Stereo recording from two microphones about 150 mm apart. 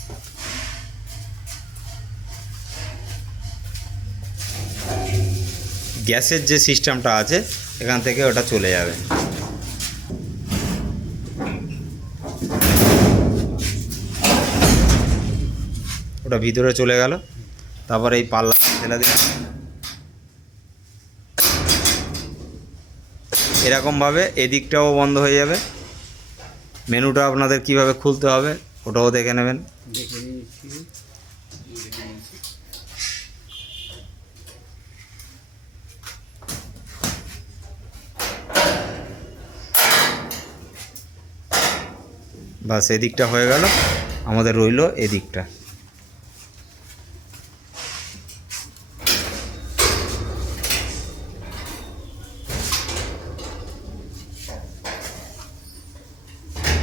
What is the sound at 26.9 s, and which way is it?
Speech, 25° left (ahead or behind).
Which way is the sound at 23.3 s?
10° left (ahead or behind).